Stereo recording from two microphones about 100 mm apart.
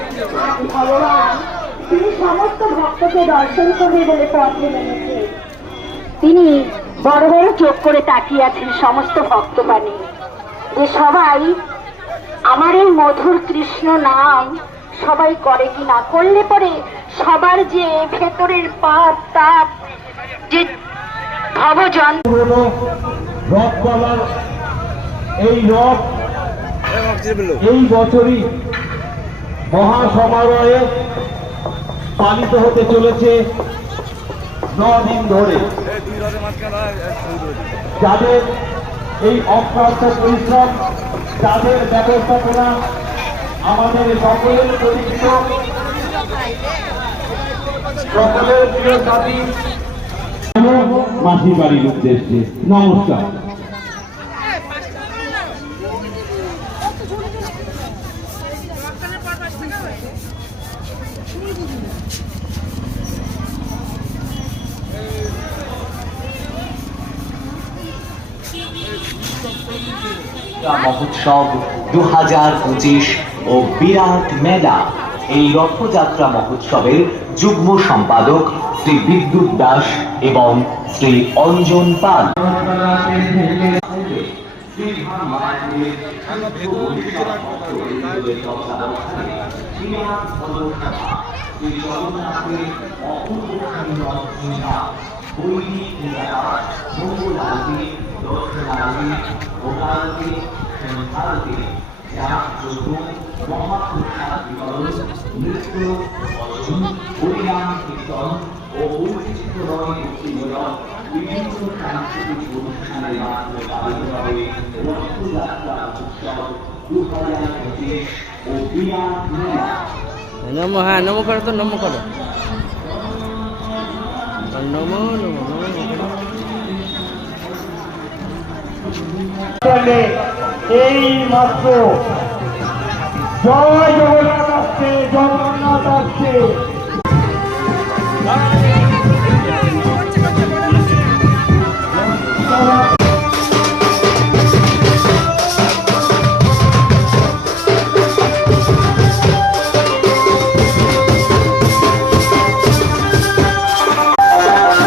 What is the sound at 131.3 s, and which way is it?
A man's voice, 15° left (ahead or behind).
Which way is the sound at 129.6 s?
5° right (ahead or behind).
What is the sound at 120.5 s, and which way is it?
Speech, 35° right (ahead or behind).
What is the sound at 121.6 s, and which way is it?
Speech, 45° right (ahead or behind).